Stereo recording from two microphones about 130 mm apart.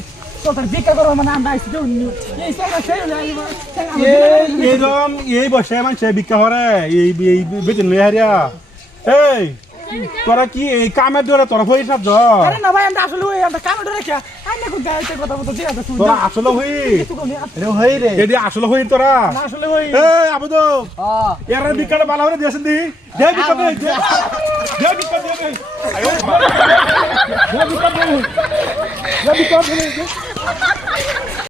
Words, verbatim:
তোদের ভিক্ষা করো মানে আমরা আইছি এই সারা সেই এই এরম এই বসে মানুষ ভিক্ষা করে এই এই বেতন লই হারিয়া এই তোরা কি এই কামের ধরে তোরা হই সাজ আরে না ভাই আমরা আসলে ওই আমরা কামের ধরে কি আইনা কো যাইতে কথা বলতে জিয়া শুন তোরা আসলে হই রে হই রে এডি আসলে হই তোরা না আসলে হই এই আবুদ হ্যাঁ এর ভিক্ষাটা ভালো করে দিয়েছেন দি দে ভিক্ষা দে দে ভিক্ষা দে আয় দে ভিক্ষা দে দে ভিক্ষা দে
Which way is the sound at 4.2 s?
15° left (ahead or behind).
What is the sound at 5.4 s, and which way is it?
Speech, 20° left (ahead or behind).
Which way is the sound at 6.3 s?
15° left (ahead or behind).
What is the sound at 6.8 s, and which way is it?
Speech, centre (ahead or behind).